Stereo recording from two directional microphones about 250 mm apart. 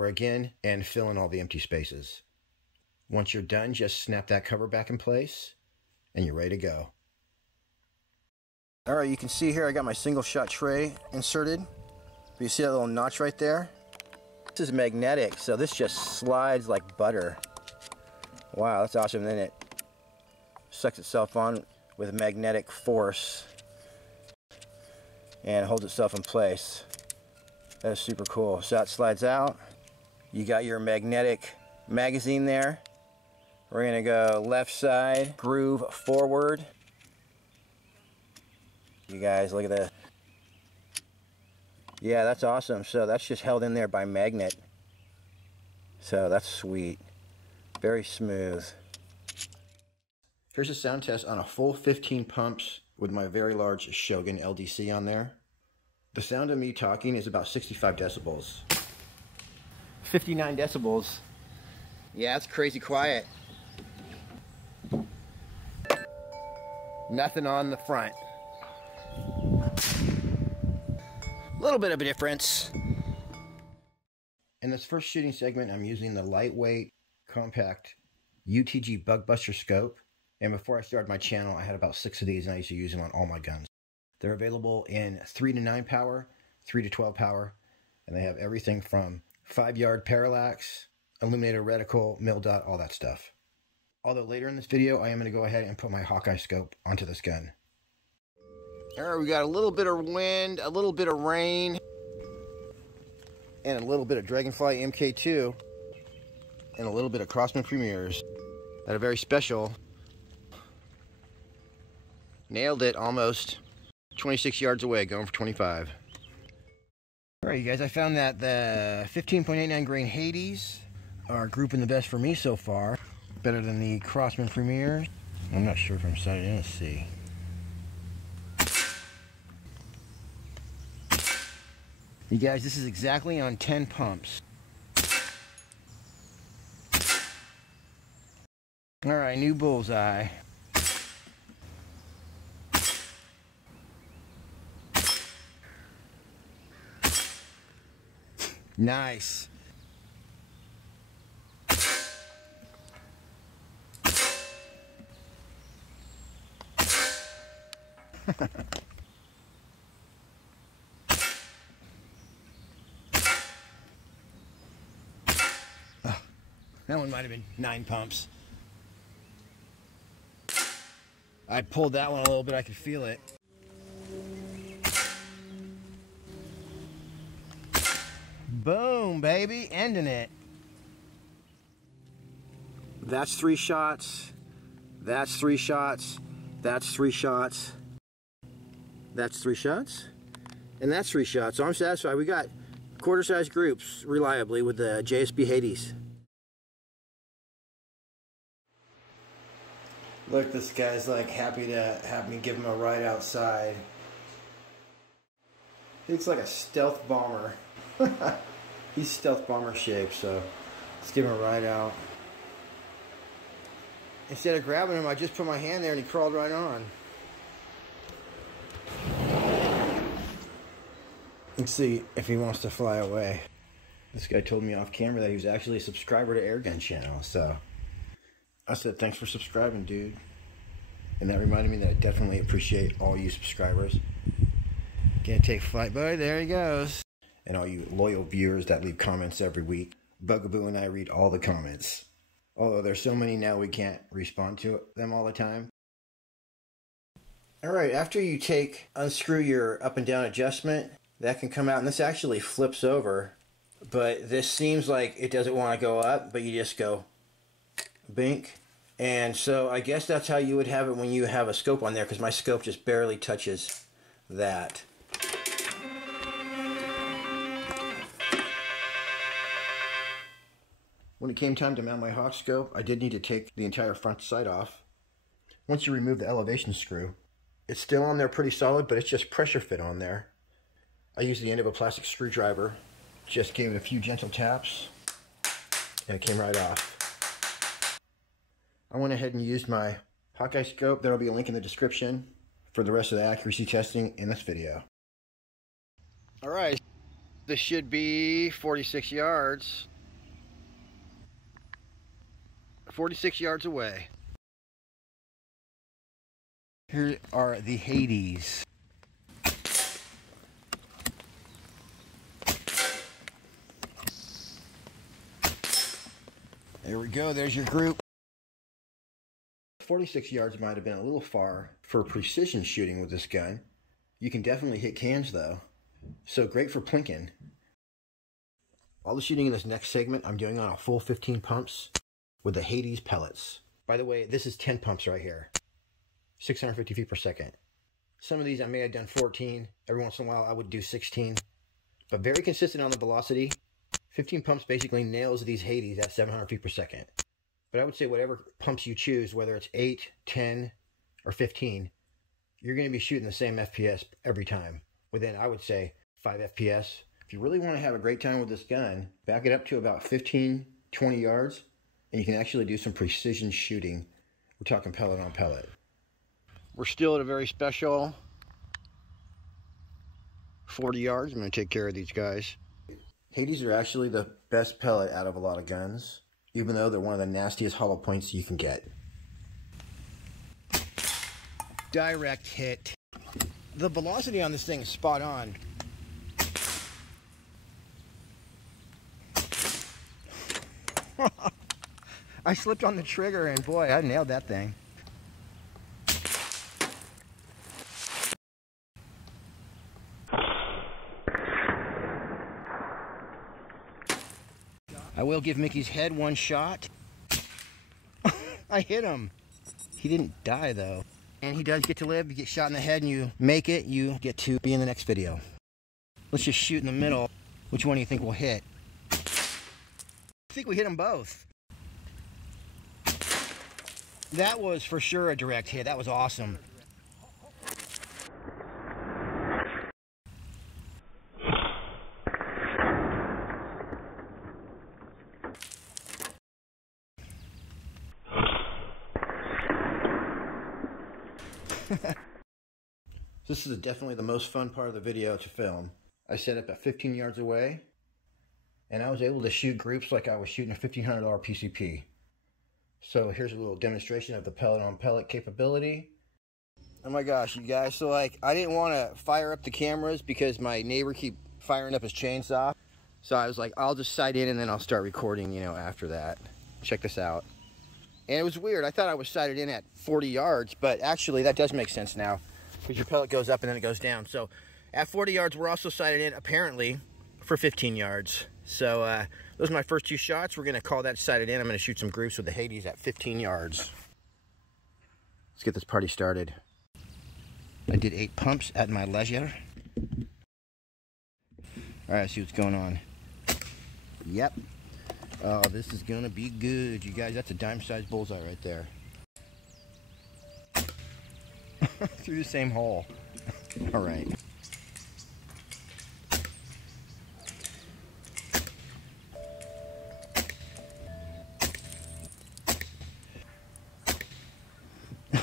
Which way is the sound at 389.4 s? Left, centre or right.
Centre.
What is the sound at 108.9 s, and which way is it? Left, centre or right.
Speech, centre.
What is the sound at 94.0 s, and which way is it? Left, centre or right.
Speech, left.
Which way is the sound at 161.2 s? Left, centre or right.
Centre.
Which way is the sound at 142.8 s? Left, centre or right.
Centre.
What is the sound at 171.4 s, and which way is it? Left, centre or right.
Speech, left.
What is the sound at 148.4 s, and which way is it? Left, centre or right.
Speech, left.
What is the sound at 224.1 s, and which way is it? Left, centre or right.
Speech, left.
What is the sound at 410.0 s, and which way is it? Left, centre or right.
Speech, left.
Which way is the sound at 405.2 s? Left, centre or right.
Left.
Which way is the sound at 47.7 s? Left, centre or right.
Centre.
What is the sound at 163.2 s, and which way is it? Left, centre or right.
Creak, centre.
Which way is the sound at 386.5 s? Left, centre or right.
Centre.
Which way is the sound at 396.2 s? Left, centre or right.
Centre.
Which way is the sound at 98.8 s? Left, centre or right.
Centre.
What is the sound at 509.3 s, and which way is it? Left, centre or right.
Music, centre.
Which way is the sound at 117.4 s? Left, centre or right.
Left.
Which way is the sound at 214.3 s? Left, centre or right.
Centre.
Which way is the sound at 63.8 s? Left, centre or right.
Centre.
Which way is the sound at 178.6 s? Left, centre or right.
Left.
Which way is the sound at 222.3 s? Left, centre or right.
Centre.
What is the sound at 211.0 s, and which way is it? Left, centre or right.
Speech, centre.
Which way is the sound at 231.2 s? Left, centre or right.
Left.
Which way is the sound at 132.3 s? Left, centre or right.
Left.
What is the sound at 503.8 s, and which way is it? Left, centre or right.
Speech, left.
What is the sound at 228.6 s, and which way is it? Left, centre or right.
Speech, left.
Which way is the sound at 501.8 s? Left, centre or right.
Left.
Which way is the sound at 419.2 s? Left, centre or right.
Centre.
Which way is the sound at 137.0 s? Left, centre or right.
Centre.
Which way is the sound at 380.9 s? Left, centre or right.
Centre.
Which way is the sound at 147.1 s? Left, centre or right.
Centre.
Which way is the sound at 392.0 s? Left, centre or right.
Left.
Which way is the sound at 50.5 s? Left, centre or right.
Left.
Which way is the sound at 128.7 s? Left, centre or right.
Centre.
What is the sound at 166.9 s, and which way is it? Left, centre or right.
A man's voice, left.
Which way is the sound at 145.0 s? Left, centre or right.
Centre.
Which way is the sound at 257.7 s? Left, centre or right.
Centre.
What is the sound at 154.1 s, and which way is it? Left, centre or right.
Creak, centre.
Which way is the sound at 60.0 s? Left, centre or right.
Centre.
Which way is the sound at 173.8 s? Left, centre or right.
Centre.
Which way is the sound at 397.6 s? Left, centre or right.
Centre.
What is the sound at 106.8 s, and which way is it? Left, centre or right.
Speech, centre.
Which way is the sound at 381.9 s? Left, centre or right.
Left.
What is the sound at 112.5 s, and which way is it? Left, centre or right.
Speech, centre.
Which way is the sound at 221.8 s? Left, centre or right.
Right.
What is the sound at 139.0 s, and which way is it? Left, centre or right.
Speech, left.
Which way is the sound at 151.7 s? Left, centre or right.
Centre.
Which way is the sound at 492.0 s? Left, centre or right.
Left.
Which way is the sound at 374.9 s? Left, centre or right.
Centre.